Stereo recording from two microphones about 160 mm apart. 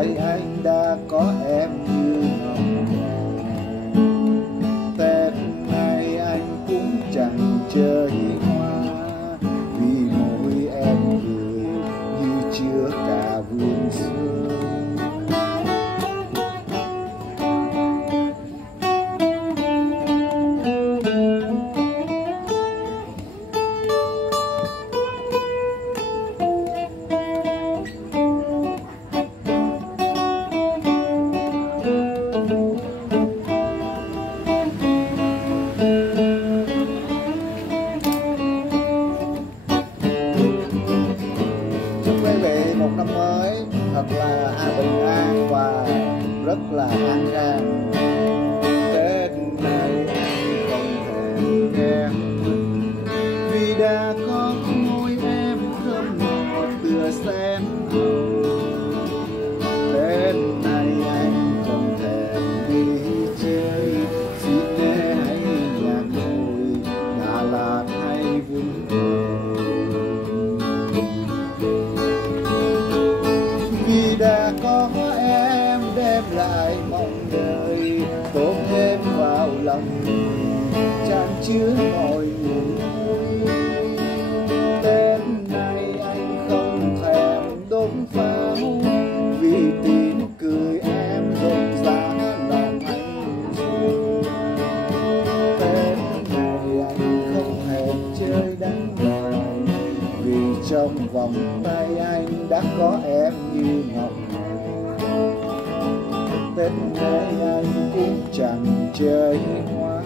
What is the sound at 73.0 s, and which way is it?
Music, centre (ahead or behind).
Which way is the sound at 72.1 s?
10° left (ahead or behind).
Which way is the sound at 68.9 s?
5° right (ahead or behind).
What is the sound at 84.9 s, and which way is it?
Music, 30° right (ahead or behind).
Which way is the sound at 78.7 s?
30° right (ahead or behind).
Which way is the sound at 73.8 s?
25° right (ahead or behind).